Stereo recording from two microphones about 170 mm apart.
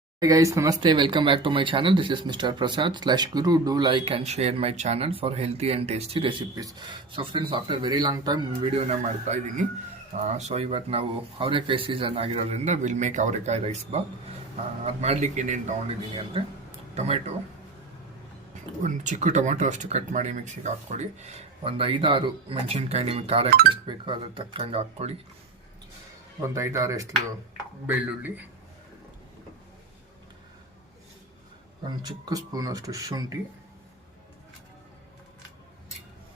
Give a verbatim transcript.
Hi guys, namaste. Welcome back to my channel. This is Mister Prasad slash Guru. Do like and share my channel for healthy and tasty recipes. So friends, after very long time video na ಮಾಡ್ತಾ ಇದೀನಿ. So ಇವತ್ತು ನಾವು ಅವರೆಕಾಯಿ season ಆಗಿರೋದ್ರಿಂದ will make ಅವರೆಕಾಯಿ rice ಬಾ. ಅದು ಮಾಡ್ಲಿಕ್ಕೆ ಏನೇನು ತಗೊಂಡಿದ್ದೀನಿ ಅಂದರೆ ಟೊಮೆಟೊ, ಒಂದು ಚಿಕ್ಕ ಟೊಮೆಟೊ ಅಷ್ಟು ಕಟ್ ಮಾಡಿ ಮಿಕ್ಸಿಗೆ ಹಾಕ್ಕೊಳ್ಳಿ. ಒಂದು ಐದಾರು ಮೆಣಸಿನ್ಕಾಯಿ ನಿಮಗೆ ಖಾರಕ್ಕೆ ಎಷ್ಟು ಬೇಕೋ ಅದ್ರ ತಕ್ಕಂಗೆ ಹಾಕ್ಕೊಳ್ಳಿ. ಒಂದು ಐದಾರು ಎಷ್ಟು ಬೆಳ್ಳುಳ್ಳಿ, ಒಂದು ಚಿಕ್ಕ ಸ್ಪೂನಷ್ಟು ಶುಂಠಿ,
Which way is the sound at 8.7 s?
40° right (ahead or behind).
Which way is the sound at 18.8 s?
45° right (ahead or behind).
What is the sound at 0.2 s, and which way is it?
Speech, 20° right (ahead or behind).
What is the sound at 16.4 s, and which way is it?
Speech, 30° right (ahead or behind).